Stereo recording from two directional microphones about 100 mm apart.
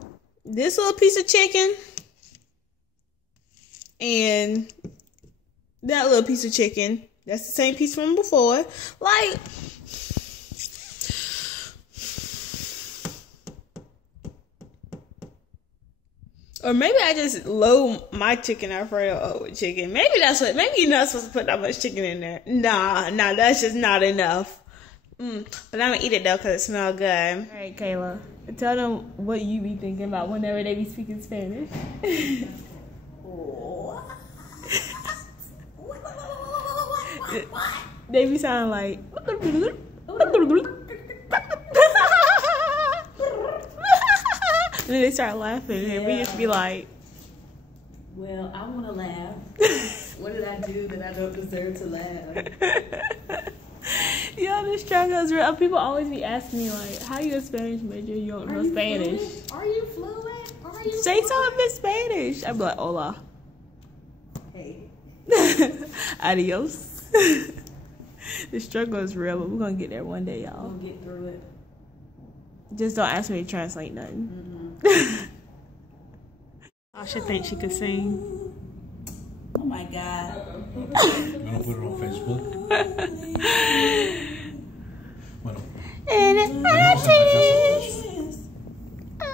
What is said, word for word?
this little piece of chicken and that little piece of chicken. That's the same piece from before. Like, or maybe I just load my chicken Alfredo up with chicken. Maybe that's what, maybe you're not supposed to put that much chicken in there. Nah, nah, that's just not enough. Mm, but I'm gonna eat it though because it smells good. All right, Kayla, tell them what you be thinking about whenever they be speaking Spanish. What? What? They be sounding like. And then they start laughing, yeah. And we just be like, well, I want to laugh. What did I do that I don't deserve to laugh? Yo, this struggle is real. People always be asking me, like, how you a Spanish major? You don't know Spanish. Fluent? Are you fluent? Are you Say fluent? something in Spanish. I'd be like, hola. Hey. Adios. The struggle is real, but we're going to get there one day, y'all. We'll get through it. Just don't ask me to translate nothing. Mm-hmm. I should think she could sing. Oh my God. I'm gonna put it on Facebook. Bueno.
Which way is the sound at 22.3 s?
Centre (ahead or behind).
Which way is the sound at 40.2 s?
10° right (ahead or behind).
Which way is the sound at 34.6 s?
35° right (ahead or behind).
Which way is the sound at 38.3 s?
25° right (ahead or behind).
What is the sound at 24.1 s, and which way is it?
Speech, 10° left (ahead or behind).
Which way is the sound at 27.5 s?
20° right (ahead or behind).